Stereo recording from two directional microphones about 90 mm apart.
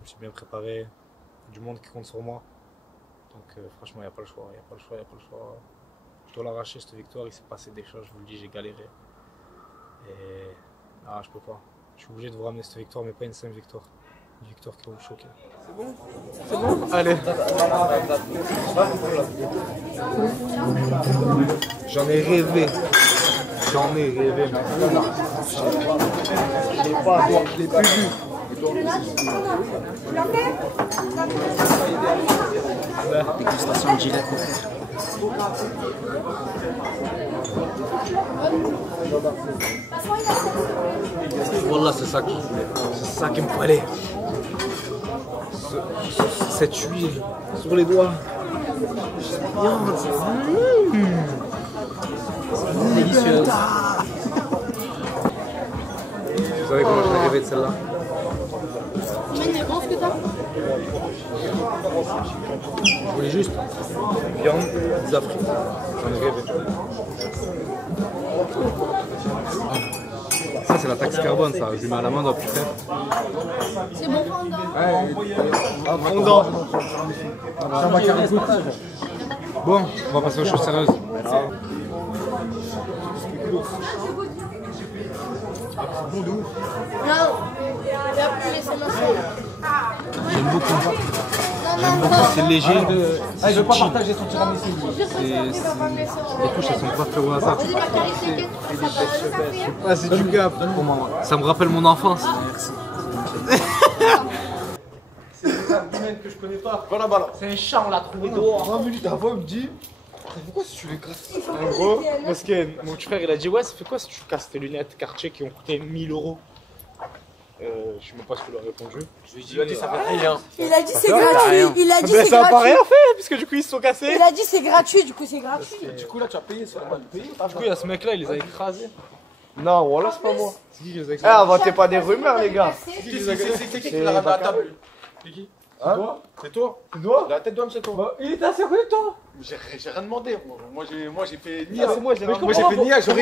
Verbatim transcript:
J'ai bien préparé, du monde qui compte sur moi. Donc euh, franchement, il n'y a pas le choix, il n'y a pas le choix, il n'y a pas le choix. Je dois l'arracher cette victoire, il s'est passé des choses, je vous le dis, j'ai galéré. Et ah, je peux pas. Je suis obligé de vous ramener cette victoire, mais pas une simple victoire. Une victoire qui va vous choquer. C'est bon? C'est bon? Allez. J'en ai rêvé. J'en ai rêvé, mais je l'ai pas, je l'ai plus vu. Dégustation de Gillette. Wallah, c'est ça, c'est ça qui me fallait. Ce, cette huile sur les doigts. Mmh. Délicieuse. Vous savez comment j'ai rêvé de celle-là? Que t'as? Je voulais juste viande, pizza frite. J'en ai rêvé. Ça c'est la taxe carbone, ça. Je lui mets à la main, on doit plus faire. C'est bon fondant. Ouais, ah, fondant. Bon, on va passer aux choses sérieuses. Ah. Bon de ouf. Non, il a pu laisser ma soeur. J'aime beaucoup. J'aime beaucoup, c'est léger. Ah, il veut pas partager son tiramisu. Les touches, elles sont pas faites au hasard. Ah, c'est du gap. Ça me rappelle mon enfance. Merci. C'est des arguments que je connais pas. Voilà, voilà. C'est un chat, on l'a trouvé dehors. vingt minutes avant, il me dit. Pourquoi si tu les casses? En gros, parce que mon petit frère il a dit ouais, ça fait quoi si tu casses tes lunettes Cartier qui ont coûté mille euros? Euh, je sais même pas ce qu'il a répondu. Je lui ai dit, il a dit ça fait rien. Il a dit c'est gratuit. Il a dit c'est gratuit. Ça a pas rien fait puisque du coup ils se sont cassés. Il a dit c'est gratuit, du coup c'est gratuit. Et du coup là tu as payé, c'est pas mal payé. Du coup il y a ce mec là, il les a écrasés. Non, voilà c'est pas moi. C'est qui qui les a écrasés? Ah, inventez pas des rumeurs les gars. C'est qui qui l'a ramené à la table? C'est qui? Hein? C'est toi? C'est toi? La tête d'homme c'est toi. Bah, il était assez rude toi. J'ai rien demandé moi. Moi j'ai fait niais. Moi j'ai fait niais.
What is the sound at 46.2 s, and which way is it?
Speech, 30° left (ahead or behind).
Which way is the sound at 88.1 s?
30° left (ahead or behind).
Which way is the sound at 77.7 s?
35° left (ahead or behind).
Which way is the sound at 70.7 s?
5° left (ahead or behind).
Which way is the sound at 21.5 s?
Centre (ahead or behind).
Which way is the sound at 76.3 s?
5° left (ahead or behind).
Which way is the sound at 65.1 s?
5° right (ahead or behind).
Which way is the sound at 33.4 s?
25° left (ahead or behind).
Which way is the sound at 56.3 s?
5° right (ahead or behind).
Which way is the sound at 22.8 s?
35° left (ahead or behind).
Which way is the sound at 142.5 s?
10° left (ahead or behind).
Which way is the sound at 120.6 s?
30° left (ahead or behind).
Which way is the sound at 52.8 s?
30° left (ahead or behind).